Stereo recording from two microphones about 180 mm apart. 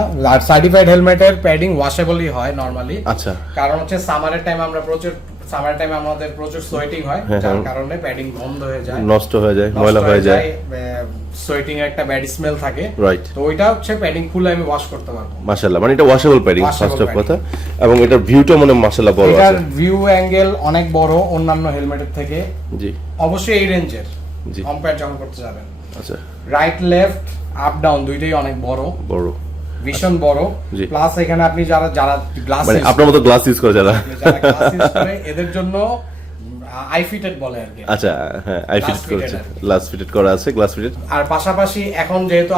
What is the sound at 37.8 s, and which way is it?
A man's voice, 5° right (ahead or behind).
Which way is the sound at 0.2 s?
25° left (ahead or behind).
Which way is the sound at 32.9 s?
10° right (ahead or behind).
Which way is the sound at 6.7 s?
Centre (ahead or behind).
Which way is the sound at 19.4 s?
20° left (ahead or behind).